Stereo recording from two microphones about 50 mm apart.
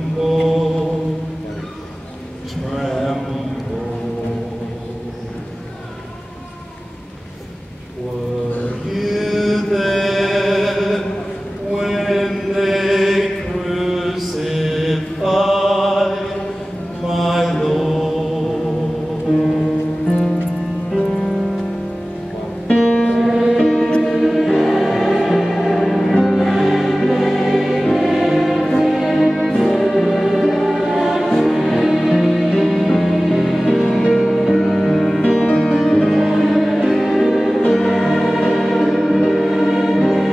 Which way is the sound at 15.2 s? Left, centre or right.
Centre.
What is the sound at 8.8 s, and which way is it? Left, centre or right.
Chant, centre.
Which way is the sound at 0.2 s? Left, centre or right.
Centre.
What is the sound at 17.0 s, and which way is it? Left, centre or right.
Music, centre.